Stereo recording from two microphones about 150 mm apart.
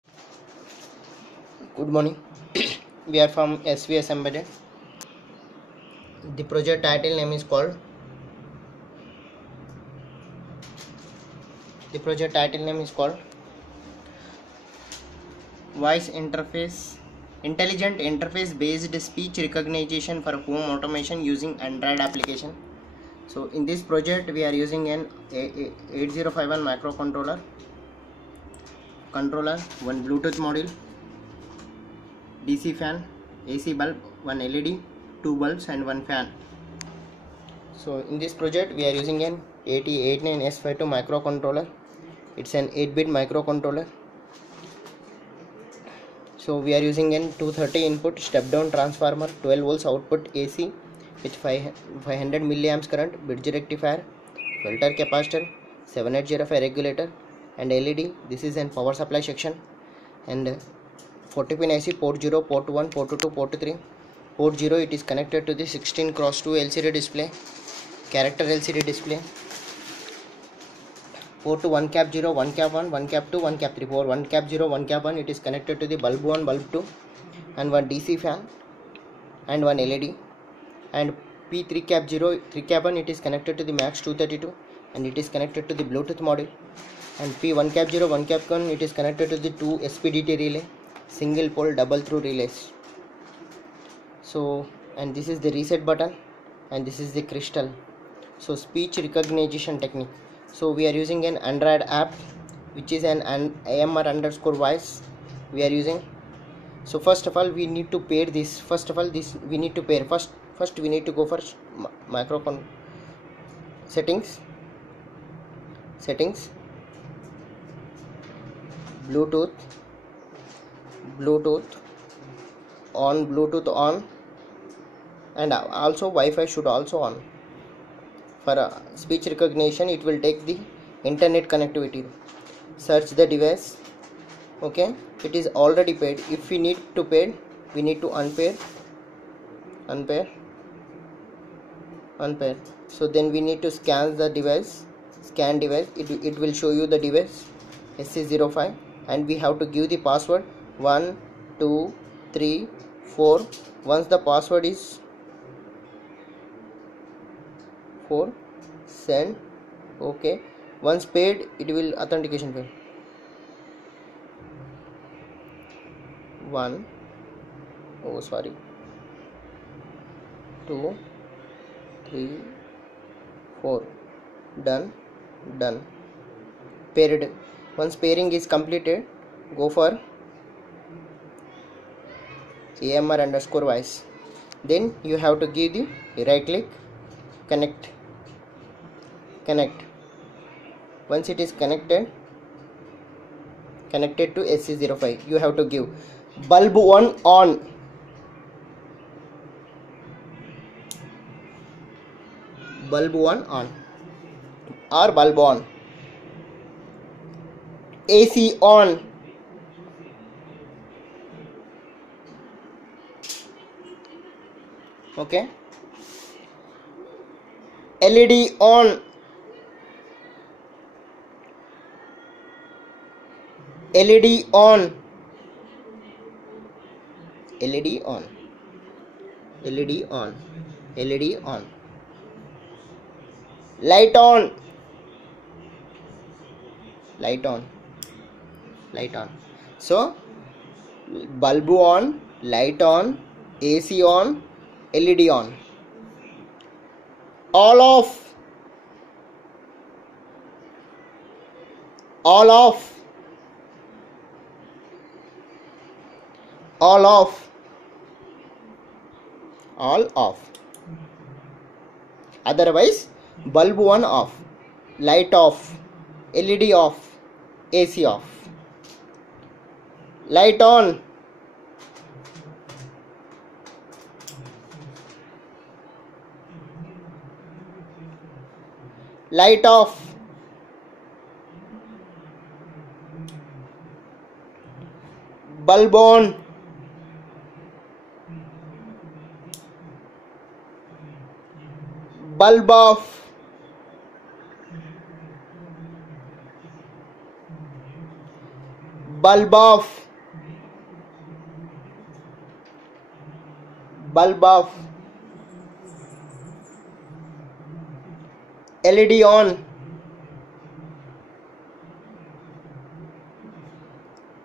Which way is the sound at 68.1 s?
5° left (ahead or behind).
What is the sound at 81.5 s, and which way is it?
Speech, 5° left (ahead or behind).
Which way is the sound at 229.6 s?
10° left (ahead or behind).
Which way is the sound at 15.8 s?
5° left (ahead or behind).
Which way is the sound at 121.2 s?
10° left (ahead or behind).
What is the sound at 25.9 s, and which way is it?
Speech, 20° left (ahead or behind).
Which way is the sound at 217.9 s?
10° left (ahead or behind).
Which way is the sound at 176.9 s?
10° left (ahead or behind).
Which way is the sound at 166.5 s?
10° left (ahead or behind).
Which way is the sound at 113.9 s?
10° left (ahead or behind).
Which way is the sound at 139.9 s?
10° left (ahead or behind).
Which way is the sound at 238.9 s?
10° left (ahead or behind).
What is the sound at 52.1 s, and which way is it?
Speech, centre (ahead or behind).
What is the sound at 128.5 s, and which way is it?
Speech, 10° left (ahead or behind).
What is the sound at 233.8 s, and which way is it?
Speech, 10° left (ahead or behind).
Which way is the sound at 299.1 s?
5° left (ahead or behind).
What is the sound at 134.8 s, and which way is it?
Speech, 10° left (ahead or behind).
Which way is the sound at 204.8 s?
5° left (ahead or behind).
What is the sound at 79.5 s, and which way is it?
Speech, 5° left (ahead or behind).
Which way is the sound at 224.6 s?
10° left (ahead or behind).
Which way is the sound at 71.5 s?
10° left (ahead or behind).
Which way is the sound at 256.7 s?
Centre (ahead or behind).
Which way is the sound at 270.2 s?
10° left (ahead or behind).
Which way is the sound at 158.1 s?
15° left (ahead or behind).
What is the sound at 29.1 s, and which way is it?
Speech, 15° left (ahead or behind).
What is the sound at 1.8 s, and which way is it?
Speech, centre (ahead or behind).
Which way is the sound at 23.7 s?
20° left (ahead or behind).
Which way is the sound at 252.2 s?
10° left (ahead or behind).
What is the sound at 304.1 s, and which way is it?
Speech, 5° left (ahead or behind).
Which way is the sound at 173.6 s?
15° left (ahead or behind).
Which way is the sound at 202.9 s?
10° left (ahead or behind).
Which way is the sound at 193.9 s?
10° left (ahead or behind).